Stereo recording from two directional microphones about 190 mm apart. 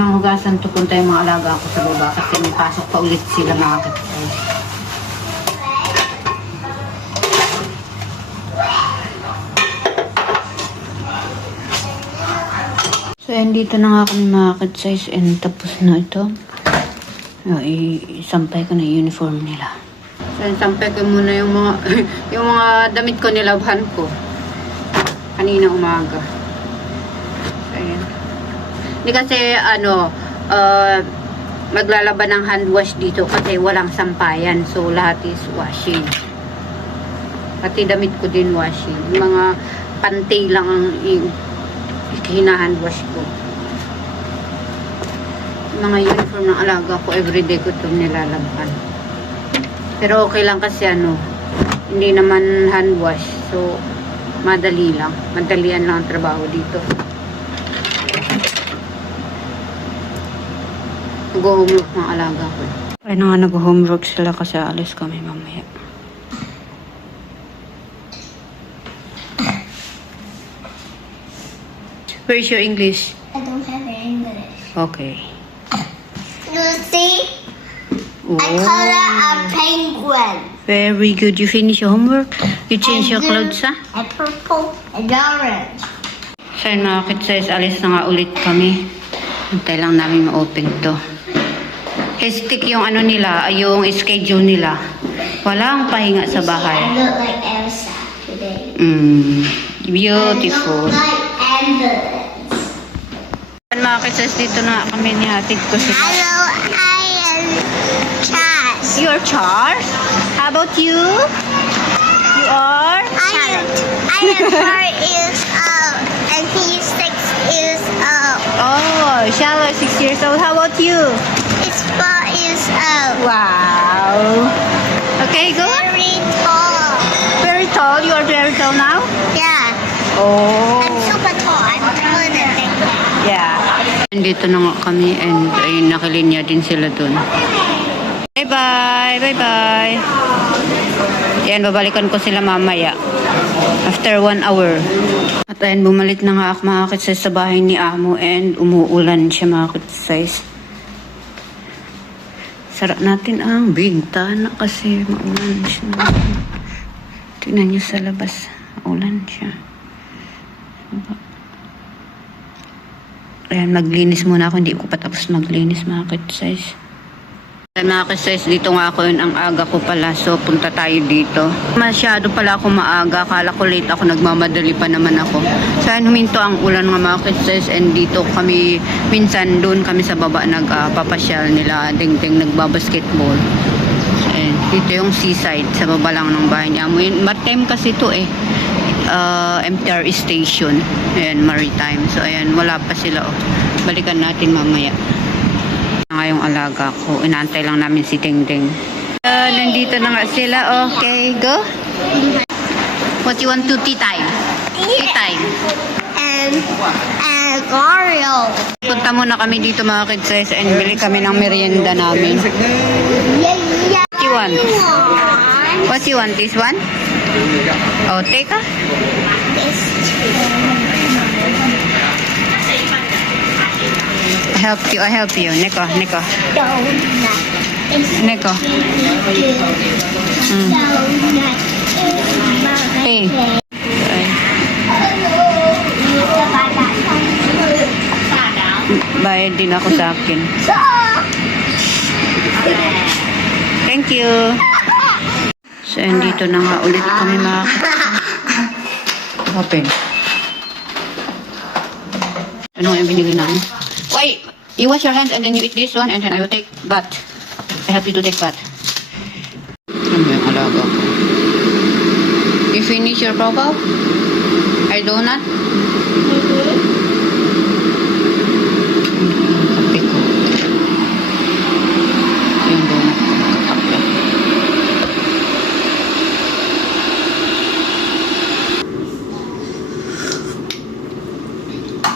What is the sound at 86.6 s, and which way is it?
A child's voice, 5° right (ahead or behind).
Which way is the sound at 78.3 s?
25° right (ahead or behind).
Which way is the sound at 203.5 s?
5° left (ahead or behind).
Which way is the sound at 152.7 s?
15° right (ahead or behind).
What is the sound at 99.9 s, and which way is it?
A woman's voice, 10° right (ahead or behind).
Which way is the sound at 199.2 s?
10° right (ahead or behind).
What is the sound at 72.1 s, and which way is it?
A woman's voice, 10° right (ahead or behind).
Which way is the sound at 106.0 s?
15° right (ahead or behind).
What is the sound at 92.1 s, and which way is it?
A child's voice, 15° right (ahead or behind).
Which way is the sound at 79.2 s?
20° right (ahead or behind).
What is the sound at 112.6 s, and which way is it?
A woman's voice, 10° left (ahead or behind).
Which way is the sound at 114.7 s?
10° right (ahead or behind).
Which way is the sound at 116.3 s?
15° right (ahead or behind).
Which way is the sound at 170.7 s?
10° right (ahead or behind).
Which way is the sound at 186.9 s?
30° right (ahead or behind).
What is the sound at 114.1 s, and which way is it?
A woman's voice, 5° right (ahead or behind).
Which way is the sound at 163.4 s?
15° right (ahead or behind).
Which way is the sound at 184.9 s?
15° right (ahead or behind).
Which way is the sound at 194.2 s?
40° right (ahead or behind).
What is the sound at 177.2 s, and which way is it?
Speech, 20° right (ahead or behind).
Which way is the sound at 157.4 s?
20° right (ahead or behind).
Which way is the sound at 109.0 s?
5° left (ahead or behind).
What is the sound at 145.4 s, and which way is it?
Speech, 15° right (ahead or behind).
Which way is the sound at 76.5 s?
15° right (ahead or behind).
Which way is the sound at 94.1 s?
10° right (ahead or behind).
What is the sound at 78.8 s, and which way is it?
Child singing, 45° right (ahead or behind).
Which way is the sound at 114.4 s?
10° left (ahead or behind).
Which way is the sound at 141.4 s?
Centre (ahead or behind).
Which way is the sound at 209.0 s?
5° right (ahead or behind).